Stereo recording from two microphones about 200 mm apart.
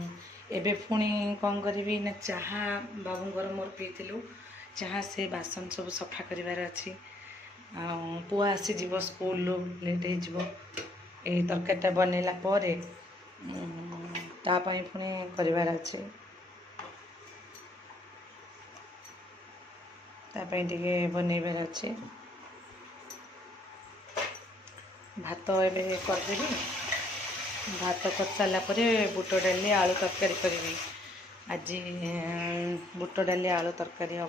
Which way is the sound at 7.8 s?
20° right (ahead or behind).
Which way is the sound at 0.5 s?
20° right (ahead or behind).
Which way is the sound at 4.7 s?
5° left (ahead or behind).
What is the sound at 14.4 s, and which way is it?
Speech, 25° right (ahead or behind).